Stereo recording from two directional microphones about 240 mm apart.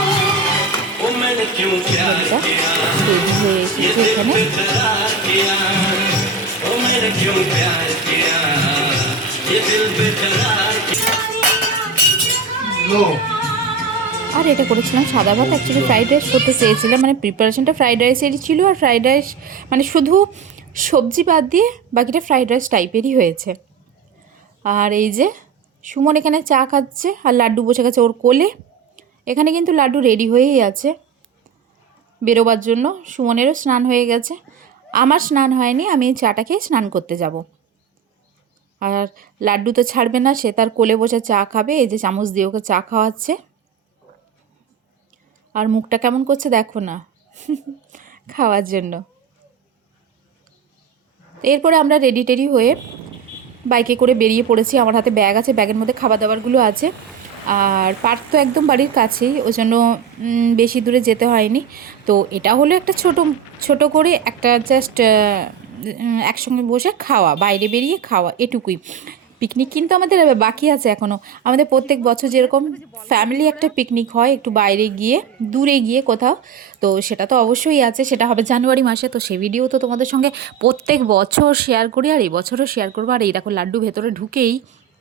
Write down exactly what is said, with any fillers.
আর এটা করেছিলাম সাদা ভাত। অ্যাকচুয়ালি ফ্রাইড রাইস করতে চেয়েছিলাম, মানে প্রিপারেশনটা ফ্রাইড রাইসেরই ছিল, আর ফ্রাইড রাইস মানে শুধু সবজি বাদ দিয়ে বাকিটা ফ্রাইড রাইস টাইপেরই হয়েছে। আর এই যে সুমন এখানে চা খাচ্ছে আর লাড্ডু বসে গেছে ওর কোলে। এখানে কিন্তু লাড্ডু রেডি হয়েই আছে বেরোবার জন্য। সুমনেরও স্নান হয়ে গেছে, আমার স্নান হয়নি, আমি এই চাটা খেয়ে স্নান করতে যাব। আর লাড্ডু তো ছাড়বে না, সে তার কোলে বসে চা খাবে। এই যে চামচ দিয়ে ওকে চা খাওয়াচ্ছে। আর মুখটা কেমন করছে দেখো না খাওয়ার জন্য। এরপরে আমরা রেডি টেডি হয়ে বাইকে করে বেরিয়ে পড়েছি। আমার হাতে ব্যাগ আছে, ব্যাগের মধ্যে খাবার দাবারগুলো আছে। আর পার্ক তো একদম বাড়ির কাছেই, ওই জন্য বেশি দূরে যেতে হয়নি। তো এটা হলো একটা ছোট ছোট করে একটা জাস্ট একসঙ্গে বসে খাওয়া, বাইরে বেরিয়ে খাওয়া, এটুকুই। পিকনিক কিন্তু আমাদের বাকি আছে এখনও। আমাদের প্রত্যেক বছর যেরকম ফ্যামিলি একটা পিকনিক হয় একটু বাইরে গিয়ে, দূরে গিয়ে কোথাও, তো সেটা তো অবশ্যই আছে। সেটা হবে জানুয়ারি মাসে। তো সেই ভিডিও তো তোমাদের সঙ্গে প্রত্যেক বছর শেয়ার করি, আর এই বছরও শেয়ার করবো। আর এই দেখো লাড্ডু ভেতরে ঢুকেই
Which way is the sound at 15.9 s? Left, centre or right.
Right.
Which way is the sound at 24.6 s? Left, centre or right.
Right.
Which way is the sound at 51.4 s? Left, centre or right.
Right.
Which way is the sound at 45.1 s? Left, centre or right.
Right.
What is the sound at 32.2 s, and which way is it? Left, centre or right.
A woman's voice, right.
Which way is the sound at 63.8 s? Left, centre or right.
Right.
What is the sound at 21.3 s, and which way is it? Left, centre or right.
A woman's voice, right.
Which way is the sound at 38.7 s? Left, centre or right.
Right.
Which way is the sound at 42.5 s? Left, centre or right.
Right.